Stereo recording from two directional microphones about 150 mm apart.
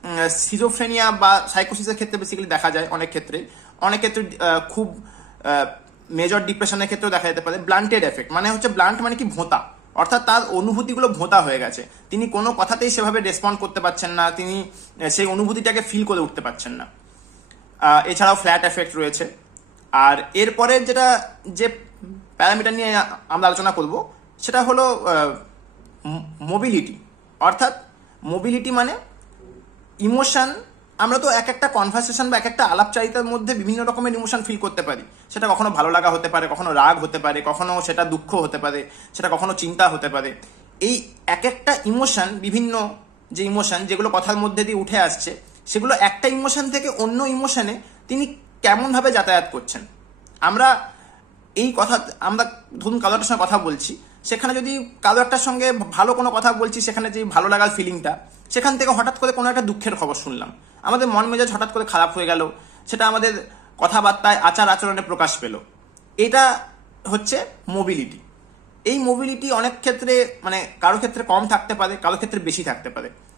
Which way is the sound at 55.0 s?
15° left (ahead or behind).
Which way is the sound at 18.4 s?
15° left (ahead or behind).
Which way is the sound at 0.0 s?
20° left (ahead or behind).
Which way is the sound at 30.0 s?
15° left (ahead or behind).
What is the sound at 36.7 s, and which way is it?
A man's voice, 15° left (ahead or behind).